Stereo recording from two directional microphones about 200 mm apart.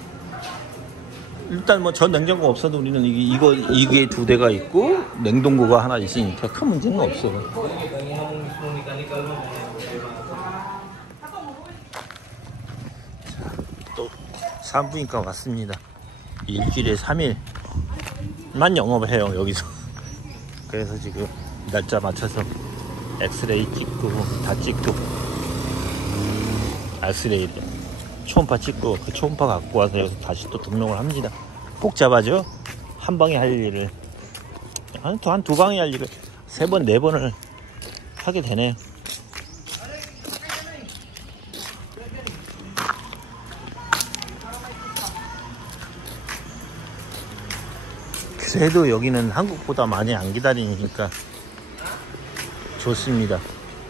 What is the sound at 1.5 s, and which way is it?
A man's voice, 20° right (ahead or behind).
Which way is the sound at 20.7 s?
15° right (ahead or behind).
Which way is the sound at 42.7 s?
5° right (ahead or behind).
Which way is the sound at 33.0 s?
40° right (ahead or behind).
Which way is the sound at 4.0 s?
10° right (ahead or behind).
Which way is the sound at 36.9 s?
35° right (ahead or behind).